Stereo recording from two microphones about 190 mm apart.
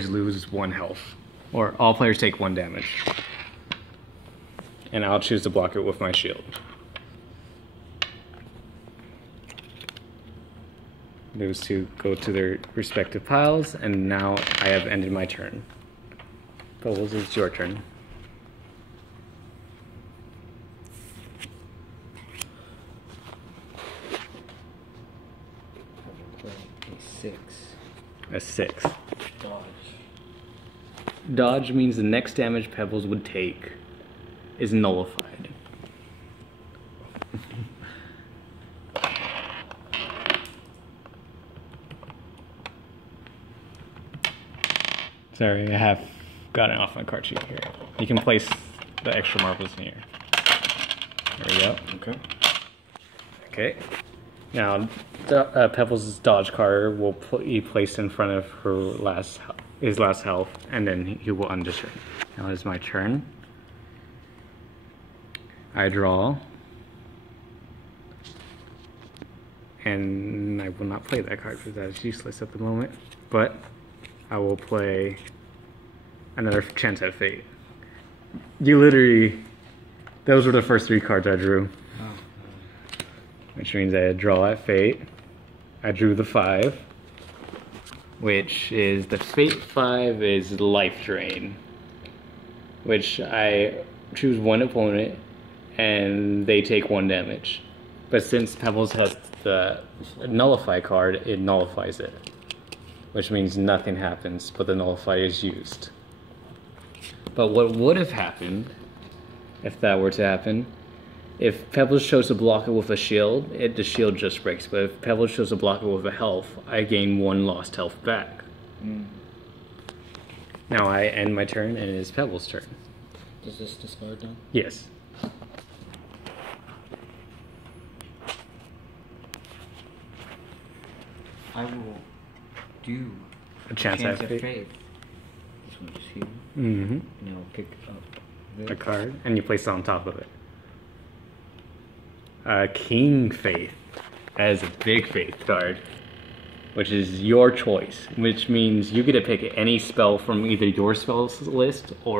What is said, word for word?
lose one health, or all players take one damage. And I'll choose to block it with my shield. Those two go to their respective piles, and now I have ended my turn. Bubbles, it's your turn. Six. A six. Dodge. Dodge means the next damage Pebbles would take is nullified. Sorry, I have gotten off my card sheet here. You can place the extra marbles in here. There we go. Okay. Okay. Now, uh, Pebbles' dodge card will be placed in front of her last, his last health, and then he will end his turn. Now it's my turn. I draw, and I will not play that card because that is useless at the moment. But I will play another Chance at Fate. You literally, those were the first three cards I drew. Which means I draw at Fate. I drew the five, which is the Fate five is Life Drain, which I choose one opponent and they take one damage. But since Pebbles has the Nullify card, it nullifies it, which means nothing happens, but the Nullify is used. But what would have happened, if that were to happen, if Pebbles chose to block it with a shield, it, the shield just breaks. But if Pebbles chose to block it with a health, I gain one lost health back. Mm. Now I end my turn, and it is Pebbles' turn. Does this discard now? Yes. I will do a Chance, chance at Fate. Fate. This one just here. Mm-hmm. And I'll pick up this. A card, and you place it on top of it. Uh, King Faith. That is a big Faith card, which is your choice, which means you get to pick any spell from either your spells list or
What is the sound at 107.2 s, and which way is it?
Speech, centre (ahead or behind).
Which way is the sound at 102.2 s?
45° right (ahead or behind).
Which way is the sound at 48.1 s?
5° right (ahead or behind).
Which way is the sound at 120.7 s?
70° left (ahead or behind).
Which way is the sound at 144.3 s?
5° left (ahead or behind).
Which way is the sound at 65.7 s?
20° left (ahead or behind).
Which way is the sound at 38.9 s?
10° right (ahead or behind).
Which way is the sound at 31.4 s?
5° right (ahead or behind).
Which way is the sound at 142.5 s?
15° left (ahead or behind).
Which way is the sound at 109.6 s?
Centre (ahead or behind).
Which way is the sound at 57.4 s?
Centre (ahead or behind).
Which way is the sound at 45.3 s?
35° left (ahead or behind).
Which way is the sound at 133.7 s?
15° left (ahead or behind).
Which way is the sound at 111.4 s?
Centre (ahead or behind).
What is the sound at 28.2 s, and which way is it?
Speech, 5° left (ahead or behind).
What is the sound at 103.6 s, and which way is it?
Speech, 15° right (ahead or behind).